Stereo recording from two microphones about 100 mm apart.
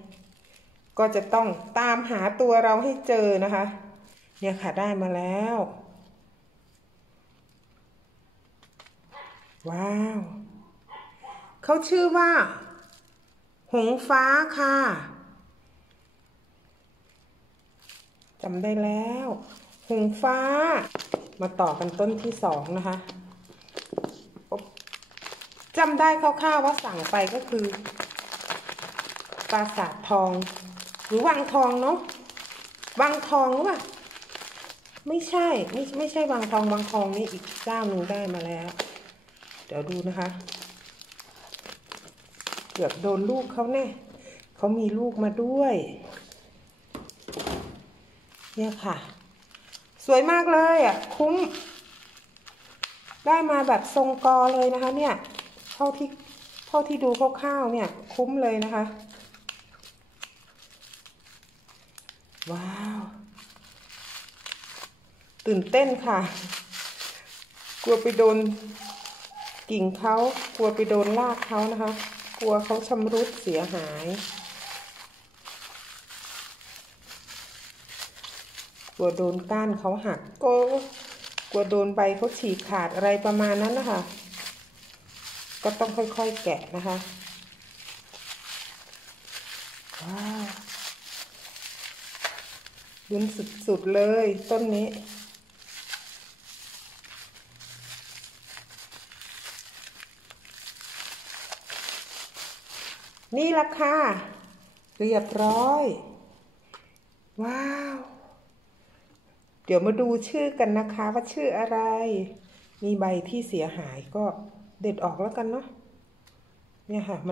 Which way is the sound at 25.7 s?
15° right (ahead or behind).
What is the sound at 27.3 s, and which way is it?
Crumpling, 20° left (ahead or behind).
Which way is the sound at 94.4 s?
Centre (ahead or behind).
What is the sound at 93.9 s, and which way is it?
Speech, 10° right (ahead or behind).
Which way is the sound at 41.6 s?
10° right (ahead or behind).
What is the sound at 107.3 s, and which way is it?
Cat, 5° right (ahead or behind).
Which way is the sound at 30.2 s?
20° left (ahead or behind).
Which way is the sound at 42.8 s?
15° right (ahead or behind).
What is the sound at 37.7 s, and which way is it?
Speech, 10° right (ahead or behind).